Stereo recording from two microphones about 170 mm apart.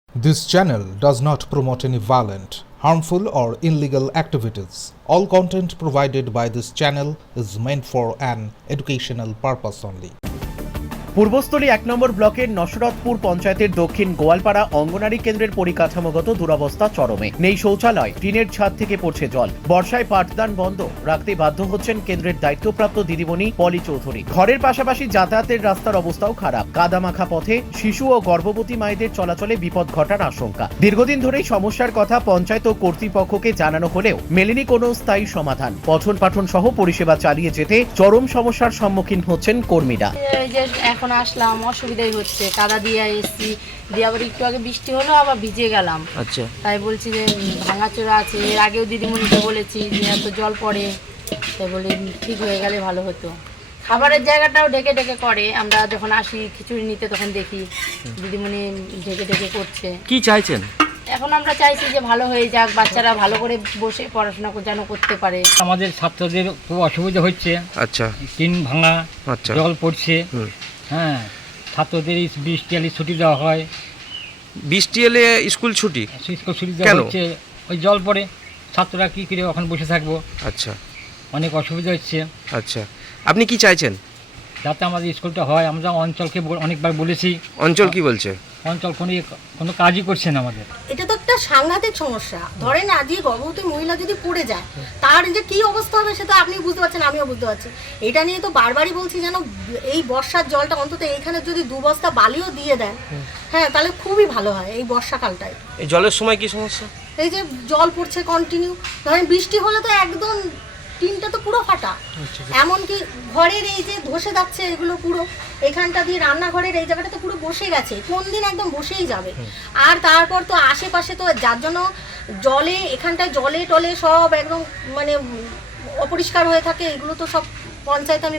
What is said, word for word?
This channel does not promote any violent, harmful or illegal activities. All content provided by this channel is meant for an educational purpose only. Purbasthali এক নম্বর ব্লকের নসরতপুর পঞ্চায়েতের দক্ষিণ গোয়ালপাড়া অঙ্গনারী কেন্দ্রের পরিকাঠামোগত দুরবস্থা চরমে। নেই শৌচালয়, টিনের ছাদ থেকে পড়ছে জল। বর্ষায় পাঠদান বন্ধ রাখতে বাধ্য হচ্ছেন কেন্দ্রের দায়িত্বপ্রাপ্ত দিদিমণি পলি চৌধুরী। ঘরের পাশাপাশি যাতায়াতের রাস্তার অবস্থাও খারাপ। কাদামাখা পথে শিশু ও গর্ভবতী মায়েদের চলাচলে বিপদ ঘটার আশঙ্কা। দীর্ঘদিন ধরেই সমস্যার কথা পঞ্চায়েত ও কর্তৃপক্ষকে জানানো হলেও মেলেনি কোনো স্থায়ী সমাধান। পঠন পাঠন সহ পরিষেবা চালিয়ে যেতে চরম সমস্যার সম্মুখীন হচ্ছেন কর্মীরা। এখন আসলাম, অসুবিধাই হচ্ছে, কাদা দিয়ে এসছি, দিয়ে আবার একটু আগে বৃষ্টি হলো, আবার ভিজে গেলাম। আচ্ছা, তাই বলছি যে ভাঙাচোরা আছে। এর আগেও দিদিমণিকে বলেছি যে এত জল পড়ে, তাই বলে ঠিক হয়ে গেলে ভালো হতো। খাবারের জায়গাটাও ডেকে ডেকে করে, আমরা যখন আসি খিচুড়ি নিতে তখন দেখি দিদিমণি ডেকে ডেকে করছে। কি চাইছেন? এখন আমরা চাইছি যে ভালো হয়ে যাক, বাচ্চারা ভালো করে বসে পড়াশোনা যেন করতে পারে। আমাদের ছাত্রদের খুব অসুবিধা হচ্ছে। আচ্ছা, টিন ভাঙা, জল পড়ছে। হ্যাঁ, ছাত্রদের বৃষ্টি এলে ছুটি দেওয়া হয়। বৃষ্টি এলে স্কুল ছুটি স্কুল ছুটি দেওয়া হচ্ছে, ওই জল পড়ে, ছাত্ররা কী করে ওখানে বসে থাকবো। আচ্ছা, অনেক অসুবিধা হচ্ছে। আচ্ছা, আপনি কি চাইছেন? যাতে আমাদের স্কুলটা হয়। আমরা অঞ্চলকে অনেকবার বলেছি। অঞ্চল কি বলছে? অঞ্চল কোনো কোনো কাজই করছে না আমাদের। এটা তো একটা সাংঘাতিক সমস্যা। ধরেন আজকে গর্ভবতী মহিলা যদি পড়ে যায়, তার যে কী অবস্থা হবে সেটা আপনি বুঝতে পারছেন, আমিও বুঝতে পারছি। এটা নিয়ে তো বারবারই বলছি যেন এই বর্ষার জলটা অন্তত এইখানে যদি দু বস্তা বালিও দিয়ে দেন, হ্যাঁ, তাহলে খুবই ভালো হয় এই বর্ষাকালটায়। এই জলের সময় কি সমস্যা? এই যে জল পড়ছে কন্টিনিউ, ধরেন বৃষ্টি হলে তো একদম টিনটা তো পুরো ফাটা, এমনকি ঘরের এই যে ধসে যাচ্ছে এগুলো পুরো, এখানটা দিয়ে রান্নাঘরের এই জায়গাটা তো পুরো বসে গেছে, কোন দিন একদম বসেই যাবে। আর তারপর তো আশেপাশে তো যার জন্য জলে এখানটায় জলে টলে সব একদম মানে অপরিষ্কার হয়ে থাকে, এগুলো তো সব পঞ্চায়েত আমি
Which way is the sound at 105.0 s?
5° left (ahead or behind).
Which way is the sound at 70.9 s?
5° left (ahead or behind).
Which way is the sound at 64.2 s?
10° left (ahead or behind).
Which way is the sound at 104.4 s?
35° left (ahead or behind).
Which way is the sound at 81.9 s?
Centre (ahead or behind).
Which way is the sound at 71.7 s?
10° left (ahead or behind).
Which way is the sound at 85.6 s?
5° left (ahead or behind).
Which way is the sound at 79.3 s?
5° left (ahead or behind).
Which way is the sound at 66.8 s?
5° left (ahead or behind).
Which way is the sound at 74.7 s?
Centre (ahead or behind).